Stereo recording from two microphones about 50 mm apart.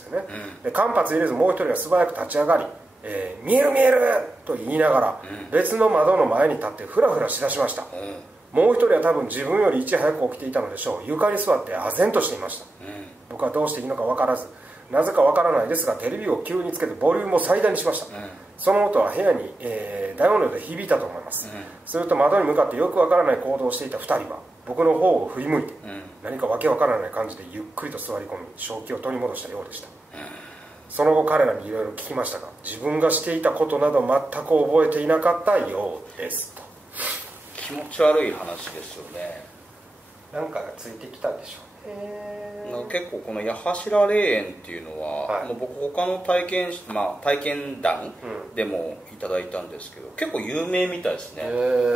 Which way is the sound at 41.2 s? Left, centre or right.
Right.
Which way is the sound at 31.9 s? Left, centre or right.
Right.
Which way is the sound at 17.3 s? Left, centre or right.
Right.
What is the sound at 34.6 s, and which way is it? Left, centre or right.
Speech, right.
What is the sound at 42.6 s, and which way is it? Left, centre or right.
Speech, left.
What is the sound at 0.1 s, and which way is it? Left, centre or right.
Speech, right.